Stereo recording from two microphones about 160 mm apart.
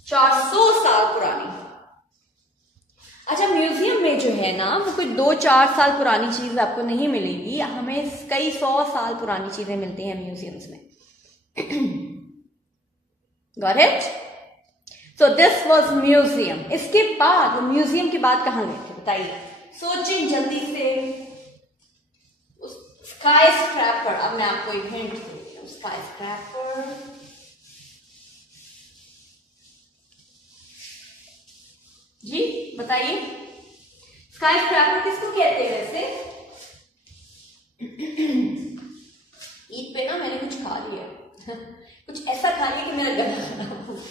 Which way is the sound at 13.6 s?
15° left (ahead or behind).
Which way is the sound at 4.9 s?
20° left (ahead or behind).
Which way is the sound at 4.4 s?
40° left (ahead or behind).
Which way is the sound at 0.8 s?
50° left (ahead or behind).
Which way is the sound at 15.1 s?
15° left (ahead or behind).